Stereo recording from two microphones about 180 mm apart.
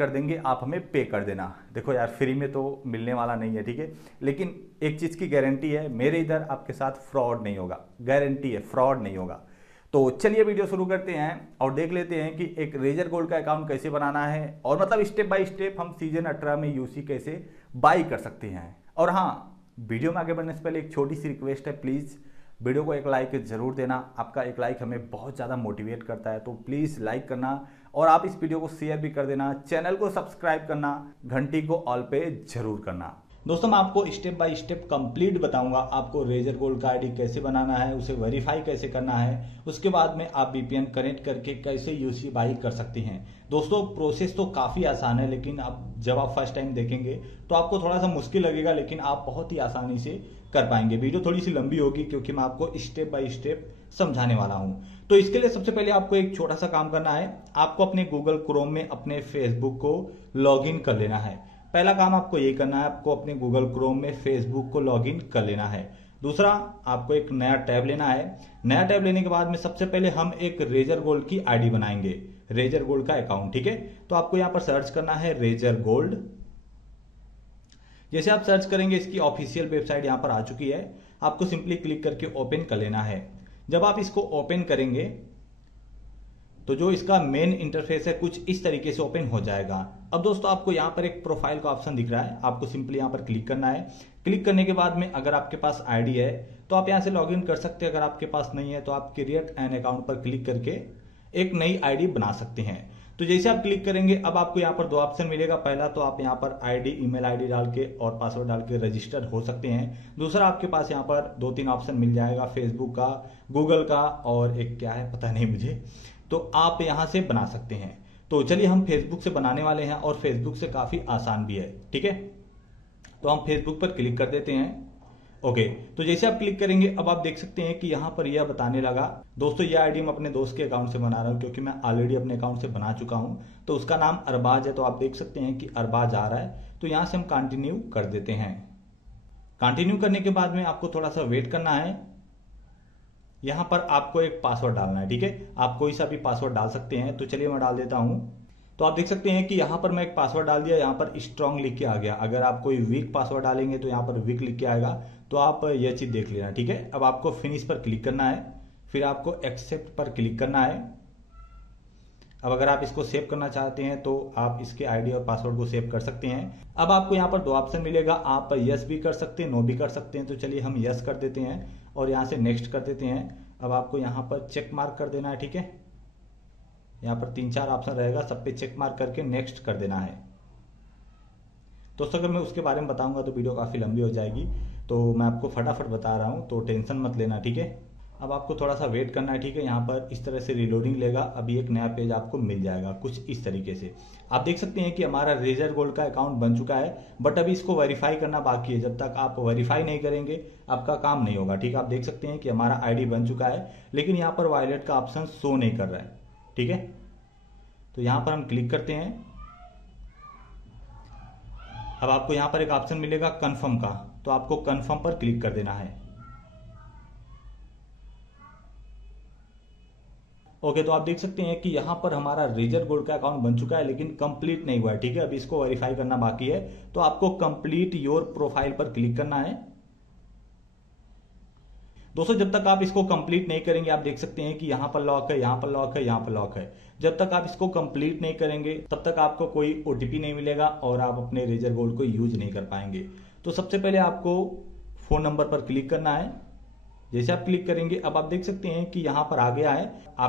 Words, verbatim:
कर देंगे, आप हमें पे कर देना। देखो यार फ्री में तो मिलने वाला नहीं है, ठीक है, लेकिन एक चीज़ की गारंटी है, मेरे इधर आपके साथ फ्रॉड नहीं होगा, गारंटी है फ्रॉड नहीं होगा। तो चलिए वीडियो शुरू करते हैं और देख लेते हैं कि एक रेजर गोल्ड का अकाउंट कैसे बनाना है और मतलब स्टेप बाय स्टेप हम सीजन अठारह में यूसी कैसे बाई कर सकते हैं। और हाँ, वीडियो में आगे बढ़ने से पहले एक छोटी सी रिक्वेस्ट है, प्लीज़ वीडियो को एक लाइक ज़रूर देना। आपका एक लाइक हमें बहुत ज़्यादा मोटिवेट करता है, तो प्लीज़ लाइक करना और आप इस वीडियो को शेयर भी कर देना। चैनल को सब्सक्राइब करना, घंटी को ऑल पे जरूर करना। दोस्तों मैं आपको स्टेप बाय स्टेप कंप्लीट बताऊंगा आपको रेजर गोल्ड का आईडी कैसे बनाना है, उसे वेरीफाई कैसे करना है, उसके बाद में आप वीपीएन कनेक्ट करके कैसे यूसी बाई कर सकते हैं। दोस्तों प्रोसेस तो काफ़ी आसान है, लेकिन आप जब आप फर्स्ट टाइम देखेंगे तो आपको थोड़ा सा मुश्किल लगेगा, लेकिन आप बहुत ही आसानी से कर पाएंगे। वीडियो थोड़ी सी लंबी होगी क्योंकि मैं आपको स्टेप बाय स्टेप समझाने वाला हूं। तो इसके लिए सबसे पहले आपको एक छोटा सा काम करना है, आपको अपने गूगल क्रोम में अपने फेसबुक को लॉगिन कर लेना है। पहला काम आपको ये करना है, आपको अपने गूगल क्रोम में फेसबुक को लॉगिन कर लेना है। दूसरा, आपको एक नया टैब लेना है। नया टैब लेने के बाद में सबसे पहले हम एक रेजर गोल्ड की आईडी बनाएंगे, रेजर गोल्ड का अकाउंट, ठीक है। तो आपको यहां पर सर्च करना है रेजर गोल्ड। जैसे आप सर्च करेंगे इसकी ऑफिशियल वेबसाइट यहां पर आ चुकी है, आपको सिंपली क्लिक करके ओपन कर लेना है। जब आप इसको ओपन करेंगे तो जो इसका मेन इंटरफेस है कुछ इस तरीके से ओपन हो जाएगा। अब दोस्तों आपको यहाँ पर एक प्रोफाइल का ऑप्शन दिख रहा है, आपको सिंपली यहाँ पर क्लिक करना है। क्लिक करने के बाद में अगर आपके पास आईडी है तो आप यहाँ से लॉगिन कर सकते हैं, अगर आपके पास नहीं है तो आप क्रिएट एन अकाउंट पर क्लिक करके एक नई आईडी बना सकते हैं। तो जैसे आप क्लिक करेंगे अब आपको यहाँ पर दो ऑप्शन मिलेगा। पहला तो आप यहाँ पर आईडी ईमेल आईडी डाल के और पासवर्ड डाल के रजिस्टर हो सकते हैं। दूसरा आपके पास यहाँ पर दो तीन ऑप्शन मिल जाएगा, फेसबुक का, गूगल का और एक क्या है पता नहीं मुझे, तो आप यहां से बना सकते हैं। तो चलिए हम फेसबुक से बनाने वाले हैं और फेसबुक से काफी आसान भी है, ठीक है। तो हम फेसबुक पर क्लिक कर देते हैं। ओके, तो जैसे आप क्लिक करेंगे अब आप देख सकते हैं कि यहां पर यह बताने लगा। दोस्तों ये आईडी मैं अपने दोस्त के अकाउंट से बना रहा हूं क्योंकि मैं ऑलरेडी अपने अकाउंट से बना चुका हूं। तो उसका नाम अरबाज है, तो आप देख सकते हैं कि अरबाज आ रहा है। तो यहां से हम कंटिन्यू कर देते हैं। कंटिन्यू करने के बाद में आपको थोड़ा सा वेट करना है। यहां पर आपको एक पासवर्ड डालना है, ठीक है, आप कोई सा भी पासवर्ड डाल सकते हैं। तो चलिए मैं डाल देता हूं। तो आप देख सकते हैं कि यहां पर मैं एक पासवर्ड डाल दिया, यहां पर स्ट्रॉन्ग लिख के आ गया। अगर आप कोई वीक पासवर्ड डालेंगे तो यहां पर वीक लिख के आएगा, तो आप यह चीज देख लेना, ठीक है। अब आपको फिनिश पर क्लिक करना है, फिर आपको एक्सेप्ट पर क्लिक करना है। अब अगर आप इसको सेव करना चाहते हैं तो आप इसके आईडी और पासवर्ड को सेव कर सकते हैं। अब आपको यहाँ पर दो ऑप्शन मिलेगा, आप यस भी कर सकते हैं, नो भी कर सकते हैं। तो चलिए हम यस कर देते हैं और यहाँ से नेक्स्ट कर देते हैं। अब आपको यहाँ पर चेक मार्क कर देना है, ठीक है। यहाँ पर तीन चार ऑप्शन रहेगा, सब पे चेक मार्क करके नेक्स्ट कर देना है। दोस्तों अगर मैं उसके बारे में बताऊंगा तो वीडियो काफी लंबी हो जाएगी, तो मैं आपको फटाफट बता रहा हूँ, तो टेंशन मत लेना, ठीक है। अब आपको थोड़ा सा वेट करना है, ठीक है। यहाँ पर इस तरह से रिलोडिंग लेगा, अभी एक नया पेज आपको मिल जाएगा कुछ इस तरीके से। आप देख सकते हैं कि हमारा रेजर गोल्ड का अकाउंट बन चुका है, बट अभी इसको वेरीफाई करना बाकी है। जब तक आप वेरीफाई नहीं करेंगे आपका काम नहीं होगा, ठीक है। आप देख सकते हैं कि हमारा आईडी बन चुका है, लेकिन यहाँ पर वॉलेट का ऑप्शन शो नहीं कर रहा है, ठीक है। तो यहाँ पर हम क्लिक करते हैं। अब आपको यहाँ पर एक ऑप्शन मिलेगा कन्फर्म का, तो आपको कन्फर्म पर क्लिक कर देना है। ओके, तो आप देख सकते हैं कि यहां पर हमारा रेजर गोल्ड का अकाउंट बन चुका है, लेकिन कंप्लीट नहीं हुआ है, ठीक है। अभी इसको वेरीफाई करना बाकी है, तो आपको कंप्लीट योर प्रोफाइल पर क्लिक करना है। दोस्तों जब तक आप इसको कंप्लीट नहीं करेंगे, आप देख सकते हैं कि यहां पर लॉक है, यहां पर लॉक है, यहां पर लॉक है। जब तक आप इसको कंप्लीट नहीं करेंगे तब तक आपको कोई ओटीपी नहीं मिलेगा और आप अपने रेजर गोल्ड को यूज नहीं कर पाएंगे। तो सबसे पहले आपको फोन नंबर पर क्लिक करना है। जैसे आप क्लिक करेंगे अब आप देख सकते हैं कि यहां पर आ गया है।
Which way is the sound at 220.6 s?
40° left (ahead or behind).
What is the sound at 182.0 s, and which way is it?
A man's voice, 40° left (ahead or behind).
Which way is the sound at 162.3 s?
40° left (ahead or behind).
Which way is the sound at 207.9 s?
40° left (ahead or behind).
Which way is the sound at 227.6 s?
40° left (ahead or behind).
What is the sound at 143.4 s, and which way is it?
Speech, 40° left (ahead or behind).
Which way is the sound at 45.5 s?
35° left (ahead or behind).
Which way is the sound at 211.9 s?
40° left (ahead or behind).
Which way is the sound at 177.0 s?
40° left (ahead or behind).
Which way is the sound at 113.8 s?
40° left (ahead or behind).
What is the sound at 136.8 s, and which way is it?
Speech, 40° left (ahead or behind).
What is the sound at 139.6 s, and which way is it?
Speech, 40° left (ahead or behind).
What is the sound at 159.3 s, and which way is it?
Speech, 40° left (ahead or behind).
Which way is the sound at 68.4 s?
40° left (ahead or behind).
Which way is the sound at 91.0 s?
40° left (ahead or behind).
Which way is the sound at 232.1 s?
40° left (ahead or behind).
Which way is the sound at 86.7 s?
40° left (ahead or behind).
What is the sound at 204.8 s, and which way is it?
A man's voice, 40° left (ahead or behind).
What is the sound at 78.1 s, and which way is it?
A man's voice, 45° left (ahead or behind).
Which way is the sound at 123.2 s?
45° left (ahead or behind).